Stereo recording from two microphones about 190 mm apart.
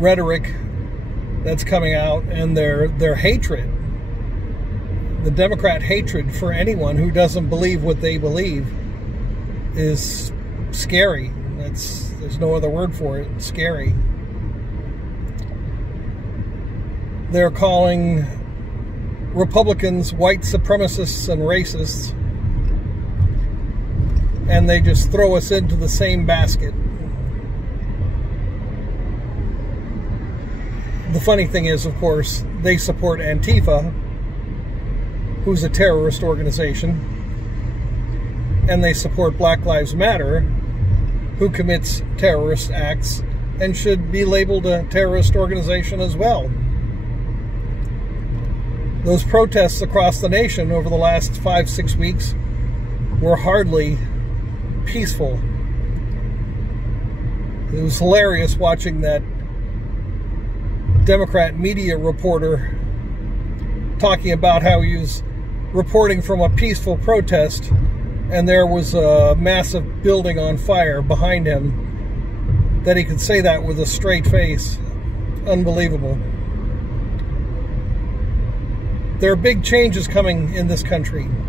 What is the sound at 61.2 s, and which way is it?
Speech, 10° right (ahead or behind).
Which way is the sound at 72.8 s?
10° right (ahead or behind).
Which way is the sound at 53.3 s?
10° right (ahead or behind).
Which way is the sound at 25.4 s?
90° right.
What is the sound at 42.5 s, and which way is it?
Speech, 10° right (ahead or behind).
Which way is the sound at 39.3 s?
10° right (ahead or behind).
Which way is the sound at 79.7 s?
10° right (ahead or behind).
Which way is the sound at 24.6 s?
10° right (ahead or behind).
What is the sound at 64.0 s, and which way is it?
Speech, 10° right (ahead or behind).